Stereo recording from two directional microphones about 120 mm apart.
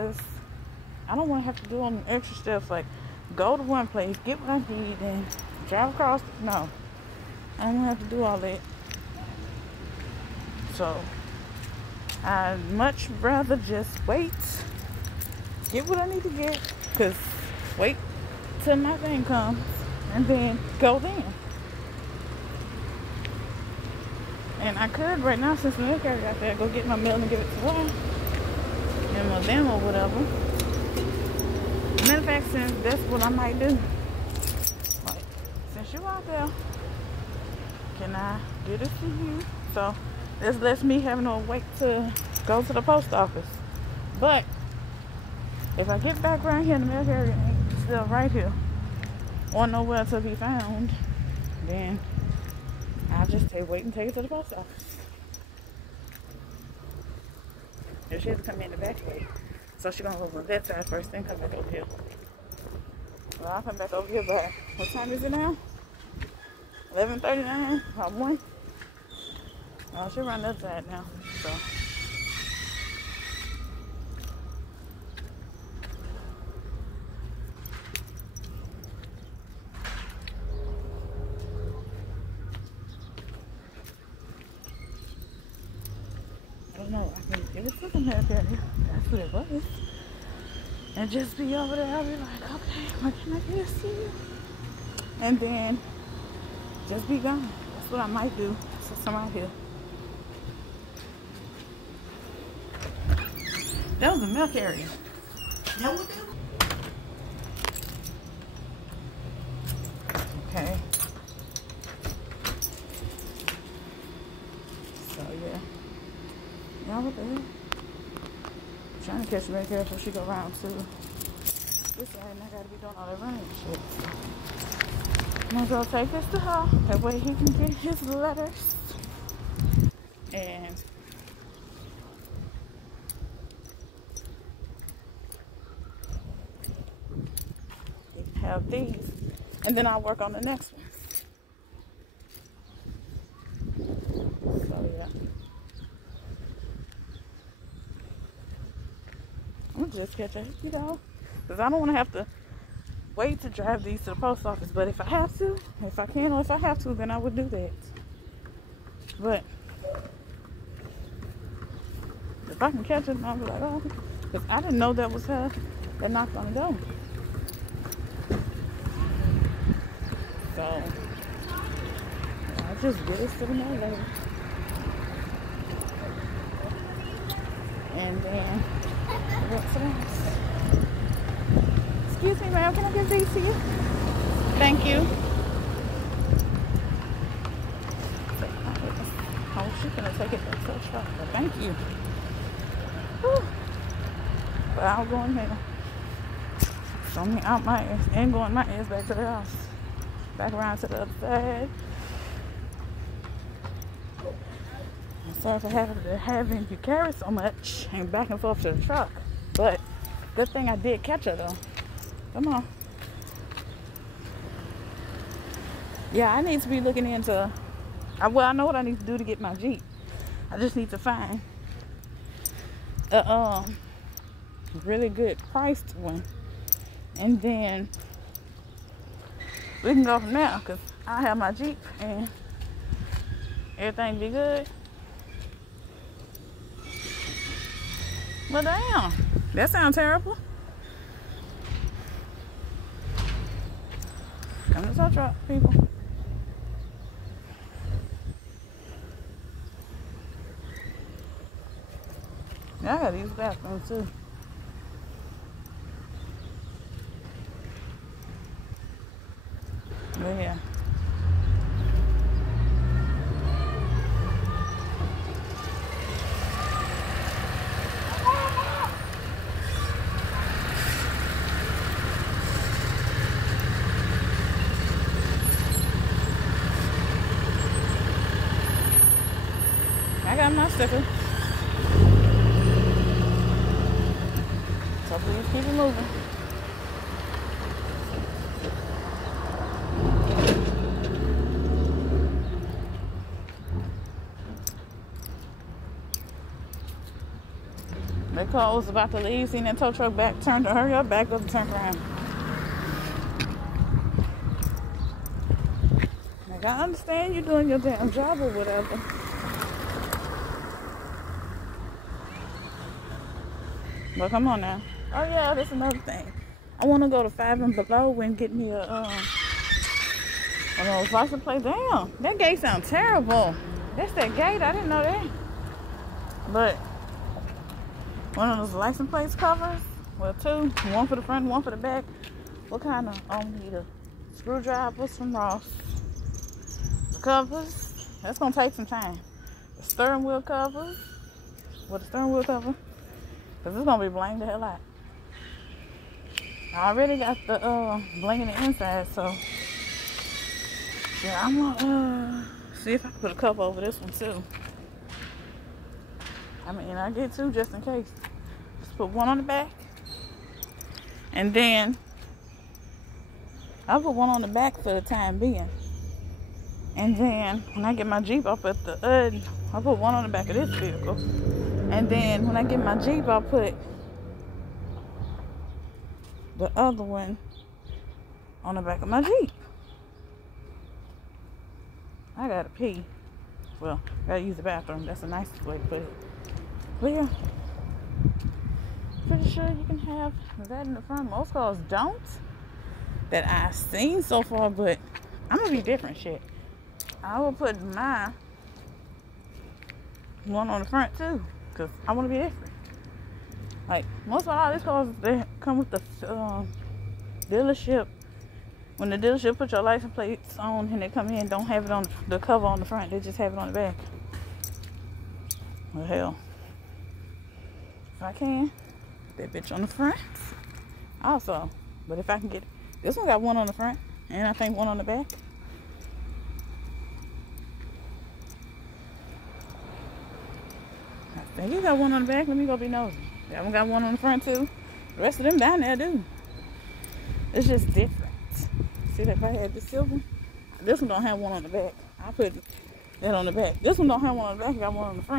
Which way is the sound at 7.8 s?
50° right (ahead or behind).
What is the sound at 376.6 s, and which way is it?
Speech, 40° right (ahead or behind).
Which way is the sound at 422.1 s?
20° right (ahead or behind).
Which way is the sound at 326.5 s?
35° right (ahead or behind).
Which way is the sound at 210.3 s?
40° right (ahead or behind).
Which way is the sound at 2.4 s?
15° right (ahead or behind).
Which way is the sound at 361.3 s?
90° right.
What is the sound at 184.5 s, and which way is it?
Speech, 70° right (ahead or behind).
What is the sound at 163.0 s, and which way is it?
Speech, 25° right (ahead or behind).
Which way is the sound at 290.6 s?
50° right (ahead or behind).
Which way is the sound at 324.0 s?
65° right (ahead or behind).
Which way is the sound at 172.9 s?
25° right (ahead or behind).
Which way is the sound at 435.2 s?
35° right (ahead or behind).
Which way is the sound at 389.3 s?
45° right (ahead or behind).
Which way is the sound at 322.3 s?
90° right.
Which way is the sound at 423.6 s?
80° right.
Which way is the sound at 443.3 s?
50° right (ahead or behind).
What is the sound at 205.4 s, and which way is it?
A woman's voice, 40° right (ahead or behind).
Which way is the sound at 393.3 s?
90° right.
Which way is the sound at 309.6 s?
25° left (ahead or behind).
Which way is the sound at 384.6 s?
15° right (ahead or behind).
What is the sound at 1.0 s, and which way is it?
Speech, 50° right (ahead or behind).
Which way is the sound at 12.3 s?
10° left (ahead or behind).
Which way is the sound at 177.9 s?
35° right (ahead or behind).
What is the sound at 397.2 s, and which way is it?
Speech, 10° right (ahead or behind).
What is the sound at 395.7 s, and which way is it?
Speech, 70° right (ahead or behind).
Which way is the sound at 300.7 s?
20° right (ahead or behind).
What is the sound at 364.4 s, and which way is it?
Speech, 80° right.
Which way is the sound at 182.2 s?
25° right (ahead or behind).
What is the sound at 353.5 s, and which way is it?
Speech, 60° right (ahead or behind).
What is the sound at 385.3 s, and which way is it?
Speech, 35° right (ahead or behind).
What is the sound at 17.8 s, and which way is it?
Speech, 90° right.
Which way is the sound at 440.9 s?
60° right (ahead or behind).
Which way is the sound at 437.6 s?
60° right (ahead or behind).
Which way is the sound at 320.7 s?
15° right (ahead or behind).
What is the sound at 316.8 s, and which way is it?
Speech, 80° right.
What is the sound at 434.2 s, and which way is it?
Speech, 90° right.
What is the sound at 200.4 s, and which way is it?
Speech, 35° right (ahead or behind).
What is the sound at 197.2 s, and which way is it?
Speech, 15° right (ahead or behind).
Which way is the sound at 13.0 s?
25° right (ahead or behind).